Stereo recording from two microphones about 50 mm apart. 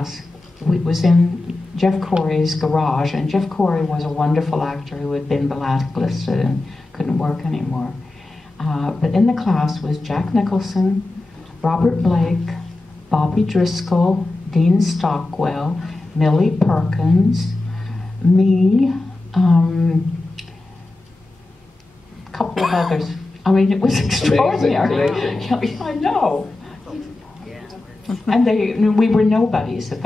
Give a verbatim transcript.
It was in Jeff Corey's garage, and Jeff Corey was a wonderful actor who had been blacklisted and couldn't work anymore. Uh, but in the class was Jack Nicholson, Robert Blake, Bobby Driscoll, Dean Stockwell, Millie Perkins, me, um, a couple of others. I mean, it was extraordinary. Amazing. I know. And they, we were nobodies at that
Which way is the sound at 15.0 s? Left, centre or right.
Centre.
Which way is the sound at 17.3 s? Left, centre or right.
Centre.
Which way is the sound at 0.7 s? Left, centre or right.
Centre.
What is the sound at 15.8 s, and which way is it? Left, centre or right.
A woman's voice, centre.